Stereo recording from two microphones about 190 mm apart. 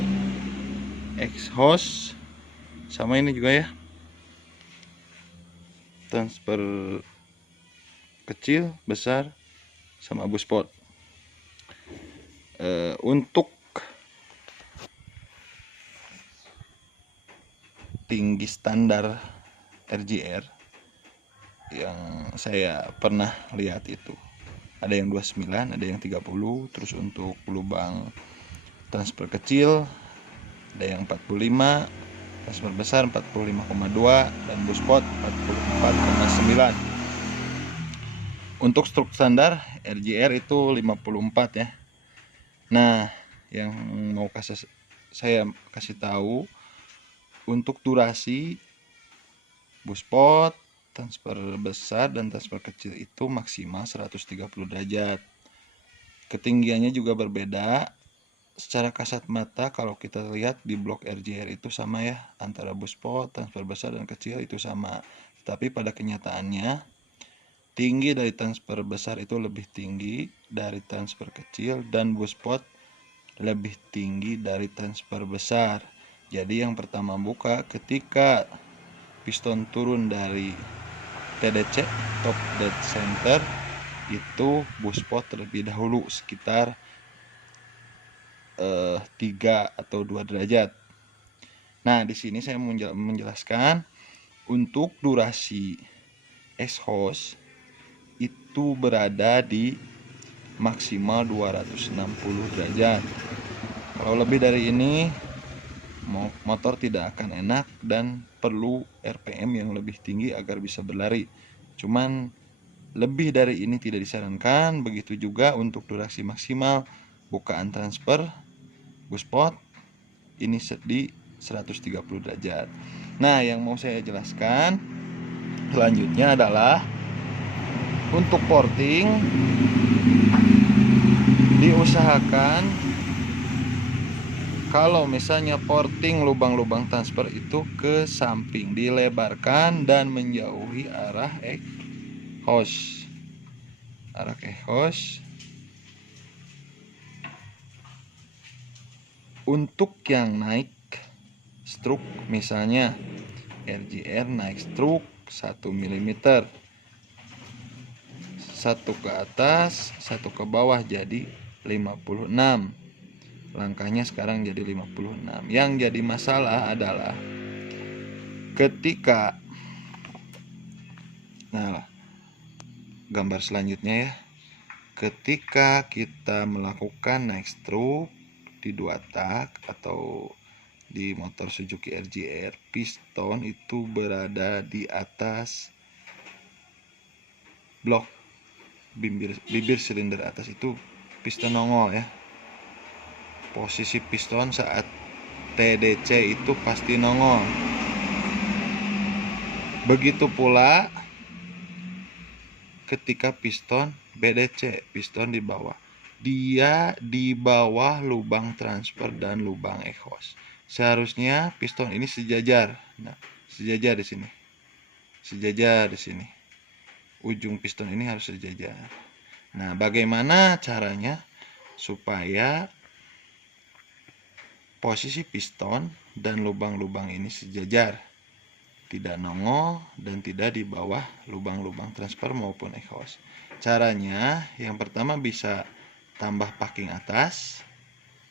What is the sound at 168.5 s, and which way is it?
Speech, 45° right (ahead or behind).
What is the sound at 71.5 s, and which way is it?
Speech, 40° right (ahead or behind).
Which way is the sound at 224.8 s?
65° right (ahead or behind).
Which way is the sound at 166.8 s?
45° right (ahead or behind).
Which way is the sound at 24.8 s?
45° right (ahead or behind).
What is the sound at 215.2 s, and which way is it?
Speech, 60° right (ahead or behind).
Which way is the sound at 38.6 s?
50° right (ahead or behind).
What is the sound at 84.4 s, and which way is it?
Speech, 40° right (ahead or behind).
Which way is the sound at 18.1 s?
45° right (ahead or behind).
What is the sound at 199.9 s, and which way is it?
Speech, 60° right (ahead or behind).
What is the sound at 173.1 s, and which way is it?
Speech, 65° right (ahead or behind).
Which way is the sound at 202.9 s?
60° right (ahead or behind).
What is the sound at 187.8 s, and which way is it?
Speech, 60° right (ahead or behind).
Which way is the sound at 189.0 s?
60° right (ahead or behind).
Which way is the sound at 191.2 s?
60° right (ahead or behind).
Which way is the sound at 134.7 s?
35° right (ahead or behind).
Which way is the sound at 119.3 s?
40° right (ahead or behind).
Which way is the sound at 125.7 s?
40° right (ahead or behind).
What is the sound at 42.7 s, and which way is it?
Speech, 45° right (ahead or behind).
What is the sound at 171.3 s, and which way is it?
Speech, 50° right (ahead or behind).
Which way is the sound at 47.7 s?
40° right (ahead or behind).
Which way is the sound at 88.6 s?
40° right (ahead or behind).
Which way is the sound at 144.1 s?
50° right (ahead or behind).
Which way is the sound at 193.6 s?
60° right (ahead or behind).